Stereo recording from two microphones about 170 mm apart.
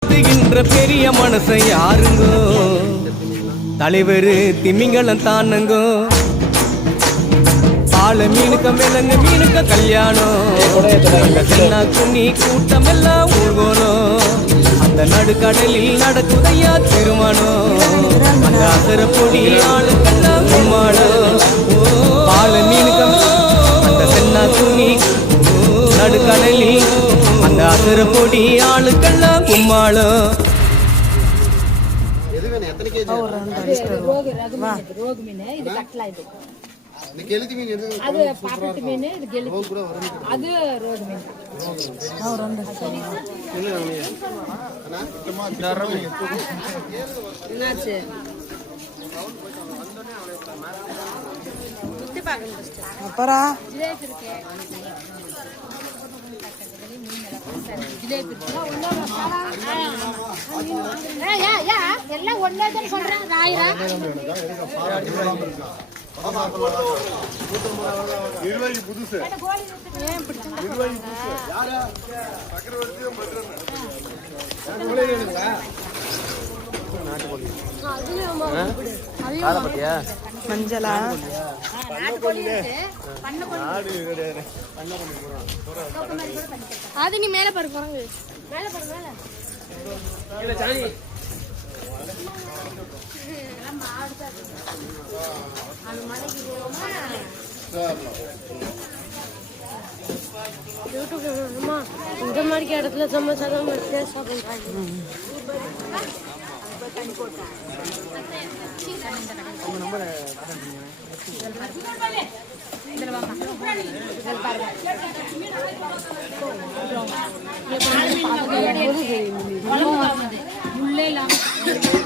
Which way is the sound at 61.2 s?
15° right (ahead or behind).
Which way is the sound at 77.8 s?
5° right (ahead or behind).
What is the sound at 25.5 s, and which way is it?
Music, centre (ahead or behind).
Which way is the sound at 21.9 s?
Centre (ahead or behind).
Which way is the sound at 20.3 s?
Centre (ahead or behind).